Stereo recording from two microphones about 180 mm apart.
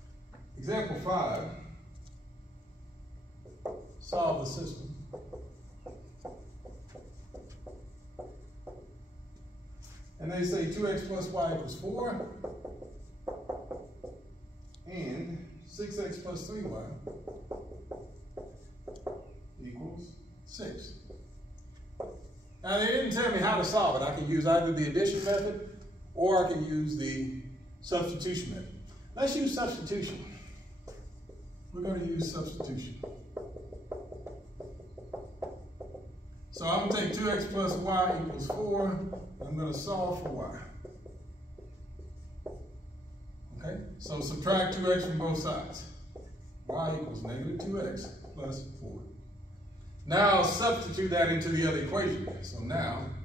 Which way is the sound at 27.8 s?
25° right (ahead or behind).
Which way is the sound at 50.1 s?
20° right (ahead or behind).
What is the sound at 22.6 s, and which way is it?
A man's voice, 20° right (ahead or behind).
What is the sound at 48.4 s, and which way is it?
A man's voice, 20° right (ahead or behind).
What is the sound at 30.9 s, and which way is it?
Music, 20° right (ahead or behind).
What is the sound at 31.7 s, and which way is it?
A man's voice, 20° right (ahead or behind).